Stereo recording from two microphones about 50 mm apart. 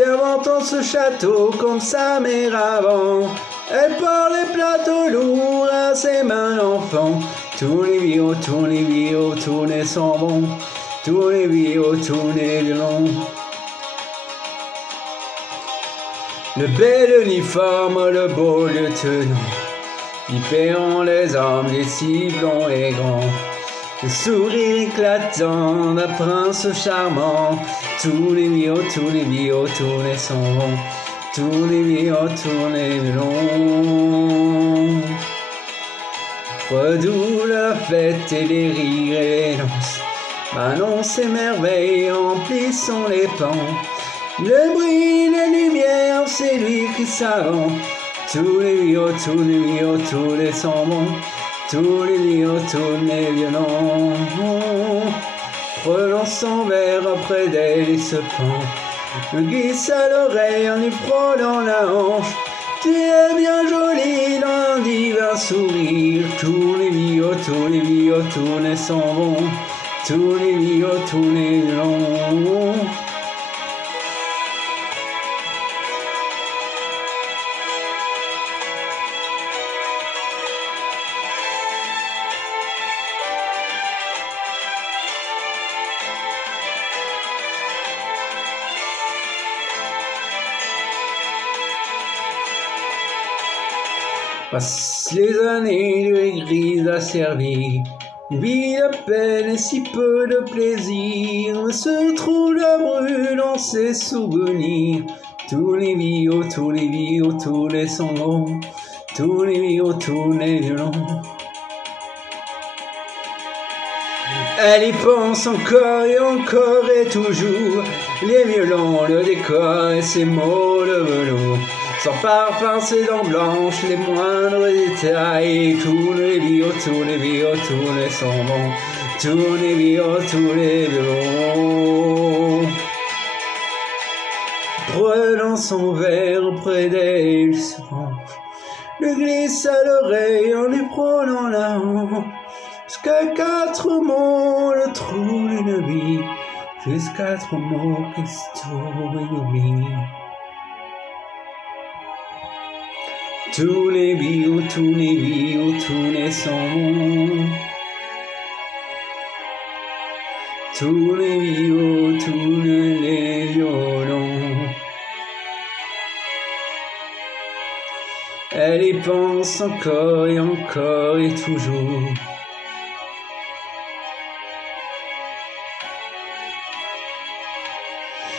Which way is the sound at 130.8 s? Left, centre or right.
Right.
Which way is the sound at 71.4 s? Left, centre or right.
Centre.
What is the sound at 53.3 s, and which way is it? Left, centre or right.
Music, right.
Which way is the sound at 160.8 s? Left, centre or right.
Centre.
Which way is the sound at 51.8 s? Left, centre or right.
Centre.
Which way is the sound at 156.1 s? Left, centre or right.
Centre.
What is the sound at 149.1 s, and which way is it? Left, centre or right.
Music, centre.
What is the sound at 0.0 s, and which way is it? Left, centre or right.
Music, centre.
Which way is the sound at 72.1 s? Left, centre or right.
Right.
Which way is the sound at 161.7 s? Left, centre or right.
Right.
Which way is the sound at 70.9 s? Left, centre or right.
Centre.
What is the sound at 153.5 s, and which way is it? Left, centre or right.
Music, centre.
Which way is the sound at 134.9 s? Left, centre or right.
Centre.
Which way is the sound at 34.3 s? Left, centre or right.
Right.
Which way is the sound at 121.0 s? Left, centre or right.
Centre.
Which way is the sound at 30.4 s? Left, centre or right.
Right.